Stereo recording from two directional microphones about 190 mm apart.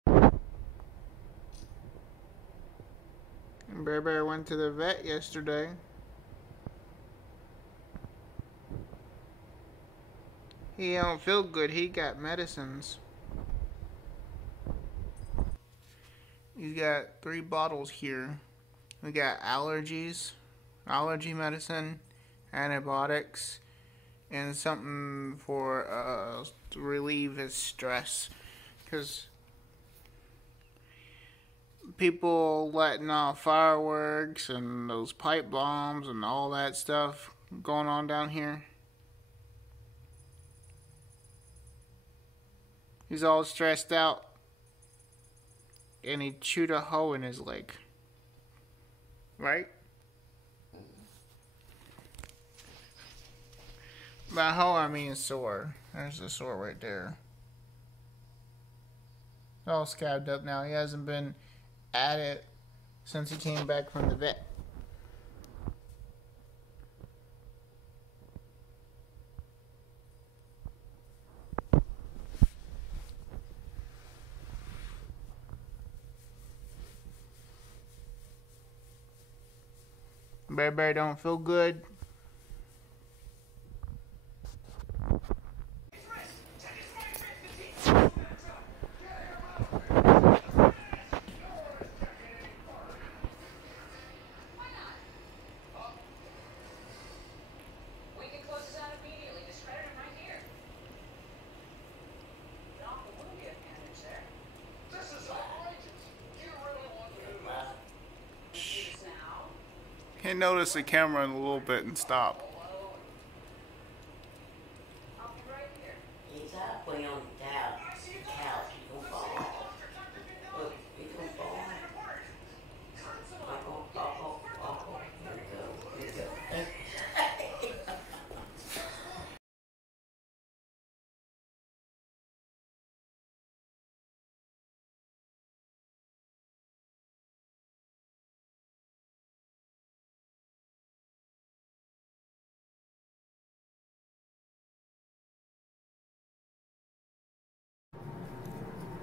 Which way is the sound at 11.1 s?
15° right (ahead or behind).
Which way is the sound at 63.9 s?
20° left (ahead or behind).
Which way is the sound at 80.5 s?
5° left (ahead or behind).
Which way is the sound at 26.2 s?
15° left (ahead or behind).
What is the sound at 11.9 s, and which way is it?
Speech, 5° left (ahead or behind).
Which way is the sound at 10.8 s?
5° left (ahead or behind).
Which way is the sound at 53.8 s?
Centre (ahead or behind).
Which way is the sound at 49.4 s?
15° left (ahead or behind).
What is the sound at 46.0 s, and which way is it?
Speech, centre (ahead or behind).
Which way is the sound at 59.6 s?
Centre (ahead or behind).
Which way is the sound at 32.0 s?
Centre (ahead or behind).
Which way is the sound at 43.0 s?
Centre (ahead or behind).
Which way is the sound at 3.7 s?
5° left (ahead or behind).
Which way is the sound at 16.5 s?
10° left (ahead or behind).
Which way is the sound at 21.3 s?
5° left (ahead or behind).